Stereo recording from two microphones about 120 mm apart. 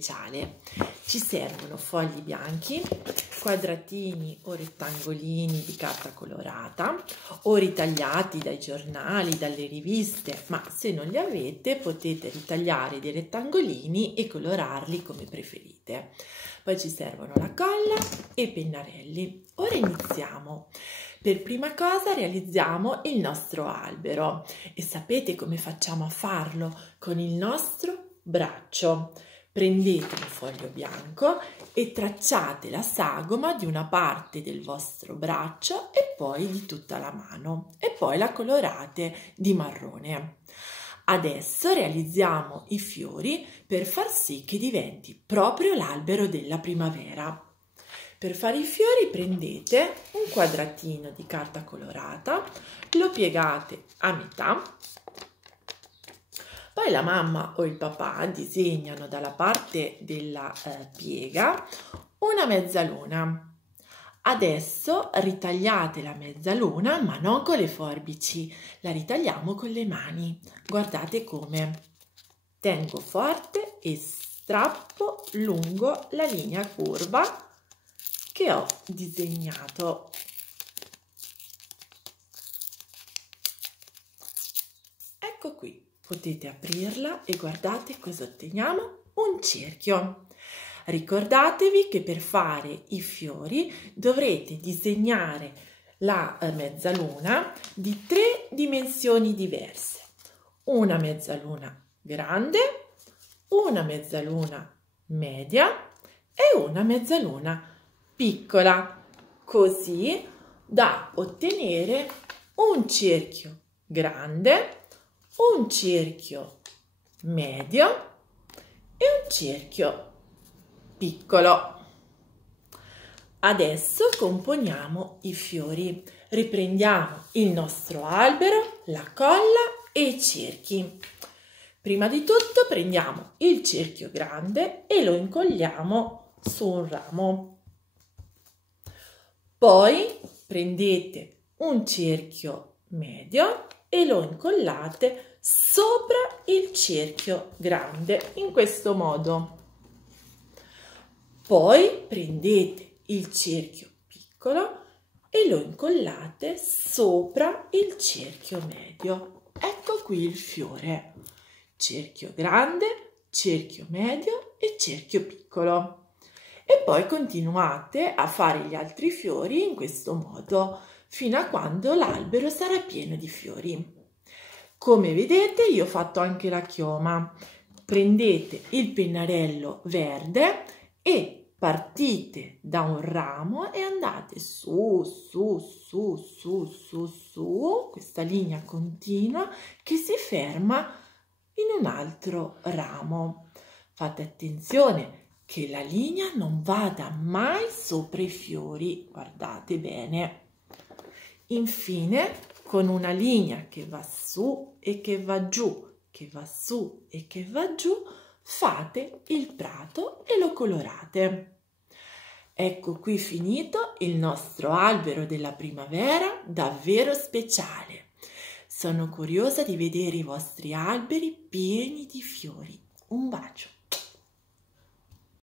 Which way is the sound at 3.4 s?
20° right (ahead or behind).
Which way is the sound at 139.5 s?
20° right (ahead or behind).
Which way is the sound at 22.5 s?
20° right (ahead or behind).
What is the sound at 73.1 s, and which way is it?
A woman's voice, 25° right (ahead or behind).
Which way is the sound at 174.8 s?
25° right (ahead or behind).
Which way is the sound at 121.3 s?
20° right (ahead or behind).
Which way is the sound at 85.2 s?
20° right (ahead or behind).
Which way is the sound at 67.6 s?
25° right (ahead or behind).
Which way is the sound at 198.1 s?
20° right (ahead or behind).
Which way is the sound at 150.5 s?
15° right (ahead or behind).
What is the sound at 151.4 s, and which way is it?
Speech, 15° right (ahead or behind).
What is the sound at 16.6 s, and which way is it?
Speech, 25° right (ahead or behind).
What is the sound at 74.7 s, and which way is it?
Speech, 10° right (ahead or behind).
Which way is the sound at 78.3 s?
20° right (ahead or behind).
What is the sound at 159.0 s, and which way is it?
Speech, 25° right (ahead or behind).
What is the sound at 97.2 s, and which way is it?
Speech, 20° right (ahead or behind).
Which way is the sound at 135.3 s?
10° right (ahead or behind).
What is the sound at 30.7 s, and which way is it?
Speech, 20° right (ahead or behind).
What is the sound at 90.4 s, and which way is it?
Speech, 20° right (ahead or behind).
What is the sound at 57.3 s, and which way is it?
Speech, 25° right (ahead or behind).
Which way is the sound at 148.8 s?
25° right (ahead or behind).